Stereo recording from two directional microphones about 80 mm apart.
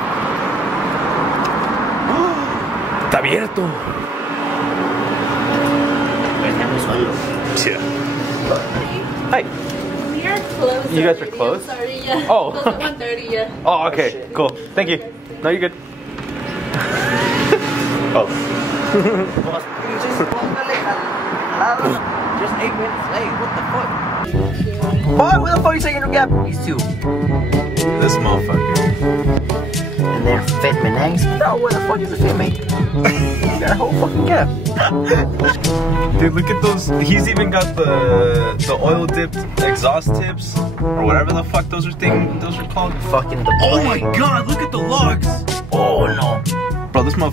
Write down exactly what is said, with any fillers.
¡Oh! Está abierto. Estamos solos. Yeah. Hi. We are closed. You guys are closed? I'm sorry, yeah. Oh. Closed at one thirty, yeah. Oh, okay. Cool. Thank you. No, you're good. Oh. Just eight minutes late. What the fuck? What? What the fuck are you saying to gap? These two. This motherfucker. And they're fit Menangs? Bro, what the fuck is a fit mate? You got a whole fucking gap. Dude, look at those. He's even got the the oil dipped exhaust tips. Or whatever the fuck those are thing those are called. Fucking the Oh my god, look at the logs. Oh no. Bro, this motherfucker.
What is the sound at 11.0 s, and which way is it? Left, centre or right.
A woman's voice, centre.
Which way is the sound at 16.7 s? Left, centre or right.
Centre.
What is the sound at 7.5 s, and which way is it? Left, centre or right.
Speech, right.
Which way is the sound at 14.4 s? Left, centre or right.
Centre.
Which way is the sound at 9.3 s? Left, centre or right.
Centre.